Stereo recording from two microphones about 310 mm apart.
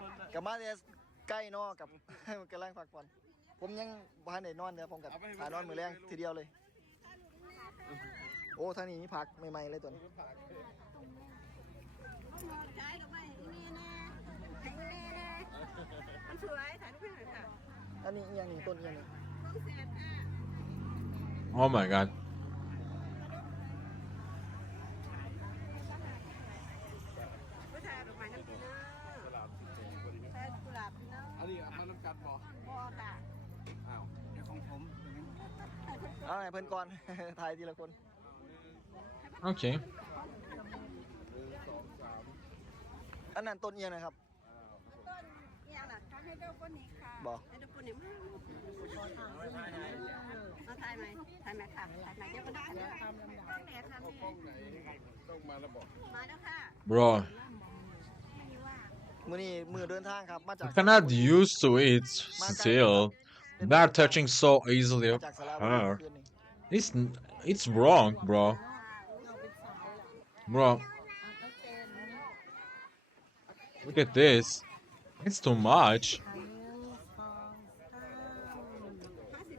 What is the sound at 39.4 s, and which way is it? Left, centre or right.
A man's voice, centre.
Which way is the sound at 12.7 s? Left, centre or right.
Centre.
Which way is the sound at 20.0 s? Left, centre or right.
Left.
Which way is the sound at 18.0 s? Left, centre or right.
Centre.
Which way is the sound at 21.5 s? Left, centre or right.
Centre.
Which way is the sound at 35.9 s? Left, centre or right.
Centre.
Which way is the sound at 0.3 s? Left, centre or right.
Centre.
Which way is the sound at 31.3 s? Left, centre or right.
Left.